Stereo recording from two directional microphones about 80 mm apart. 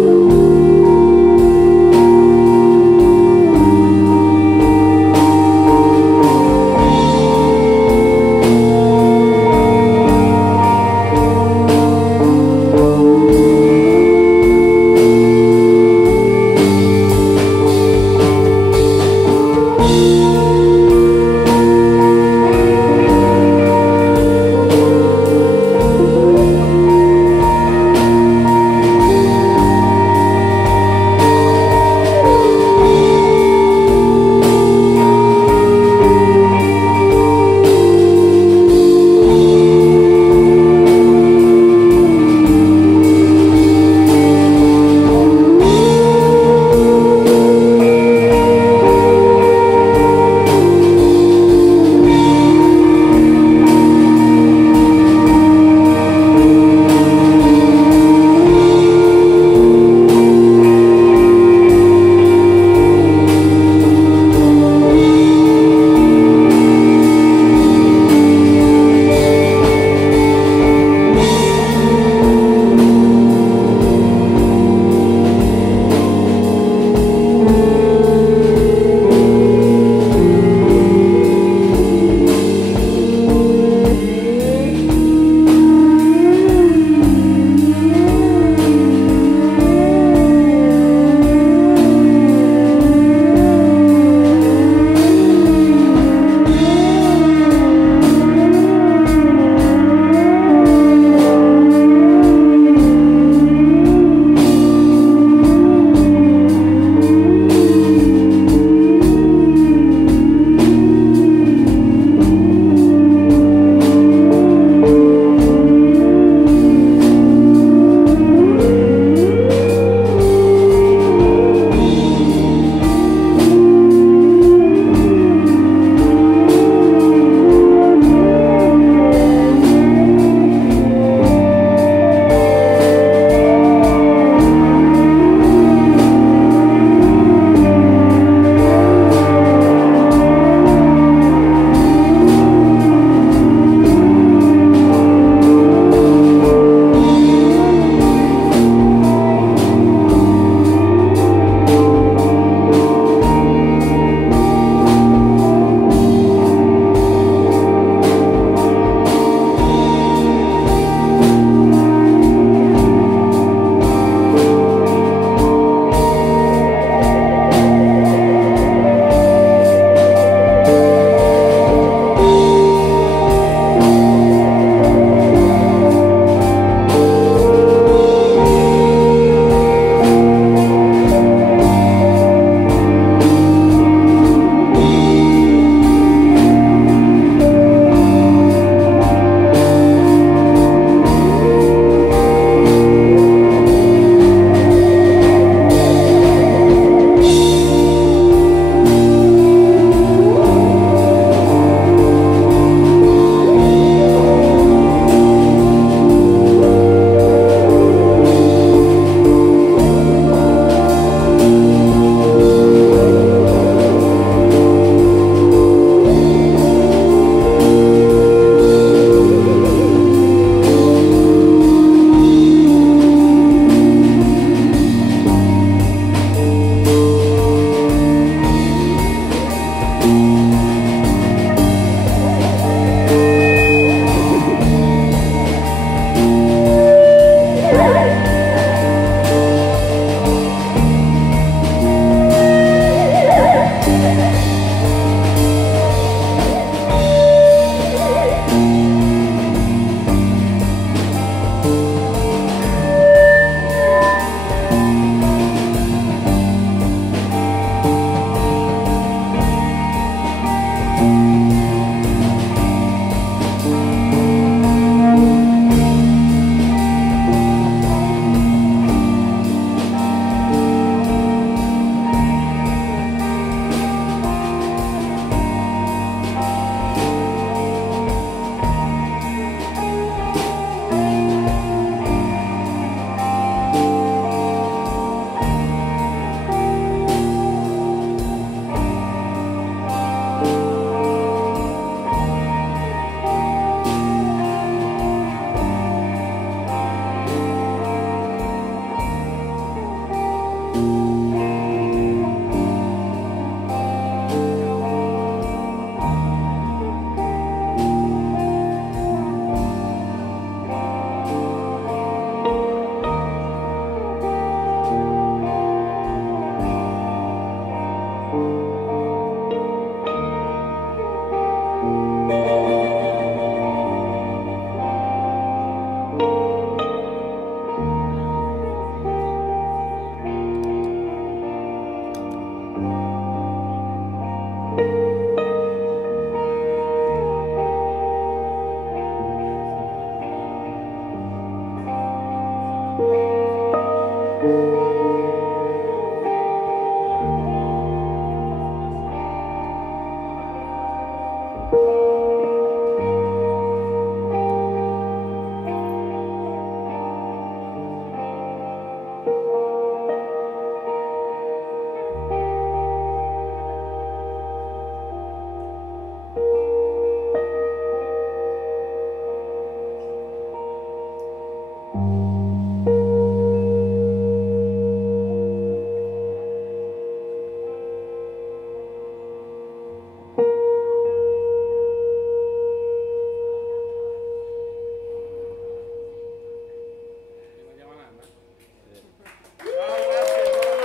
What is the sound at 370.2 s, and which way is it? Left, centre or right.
Music, centre.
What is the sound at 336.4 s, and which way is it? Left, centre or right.
Music, centre.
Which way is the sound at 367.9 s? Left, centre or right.
Centre.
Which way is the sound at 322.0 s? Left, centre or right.
Centre.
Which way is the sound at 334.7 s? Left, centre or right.
Centre.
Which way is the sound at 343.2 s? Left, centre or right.
Centre.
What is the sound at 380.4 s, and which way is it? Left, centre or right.
Music, centre.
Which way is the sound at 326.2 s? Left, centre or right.
Centre.